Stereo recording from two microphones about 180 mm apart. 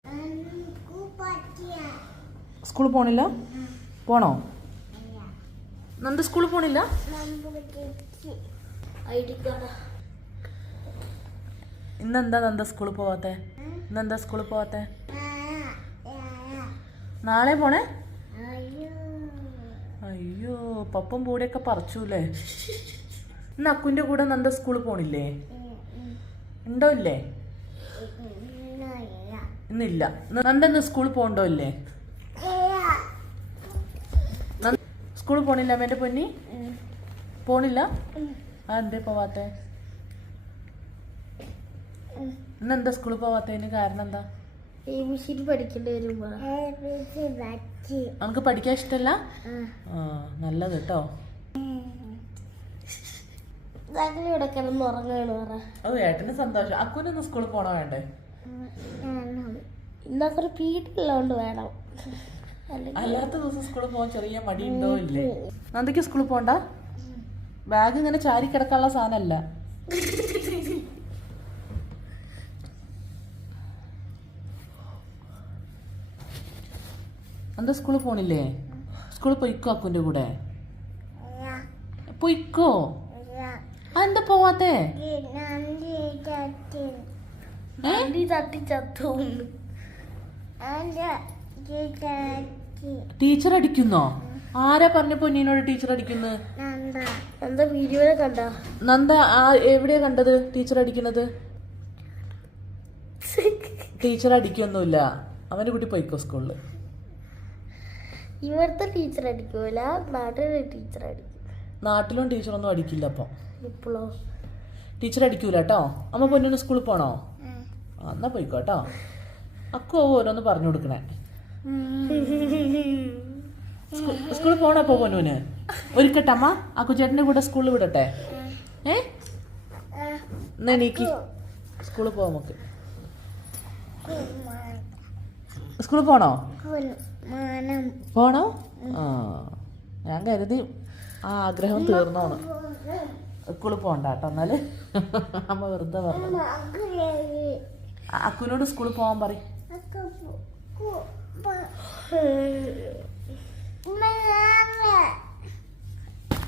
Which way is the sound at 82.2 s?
25° left (ahead or behind).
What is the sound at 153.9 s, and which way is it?
Babbling, 50° left (ahead or behind).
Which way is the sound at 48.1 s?
25° left (ahead or behind).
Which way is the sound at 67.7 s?
25° left (ahead or behind).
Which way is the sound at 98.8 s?
25° left (ahead or behind).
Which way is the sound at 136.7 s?
15° right (ahead or behind).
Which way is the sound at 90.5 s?
15° right (ahead or behind).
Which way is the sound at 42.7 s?
25° left (ahead or behind).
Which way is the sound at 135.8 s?
15° left (ahead or behind).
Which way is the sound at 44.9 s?
15° right (ahead or behind).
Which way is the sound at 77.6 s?
20° left (ahead or behind).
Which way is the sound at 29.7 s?
20° left (ahead or behind).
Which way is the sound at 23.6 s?
15° left (ahead or behind).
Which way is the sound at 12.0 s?
15° left (ahead or behind).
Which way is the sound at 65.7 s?
15° left (ahead or behind).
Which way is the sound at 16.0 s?
20° right (ahead or behind).